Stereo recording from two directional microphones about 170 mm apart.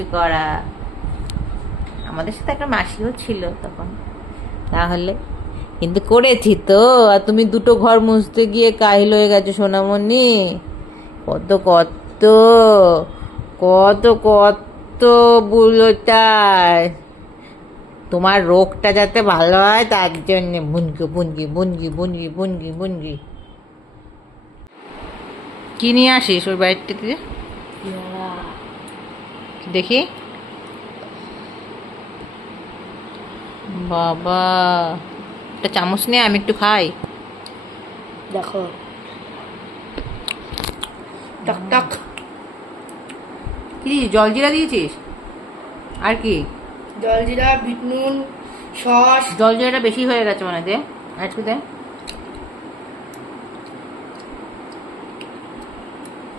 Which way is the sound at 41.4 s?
55° right (ahead or behind).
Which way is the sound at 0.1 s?
10° right (ahead or behind).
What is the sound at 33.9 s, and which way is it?
A woman's voice, centre (ahead or behind).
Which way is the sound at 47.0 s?
55° right (ahead or behind).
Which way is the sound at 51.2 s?
15° right (ahead or behind).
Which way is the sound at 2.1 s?
5° right (ahead or behind).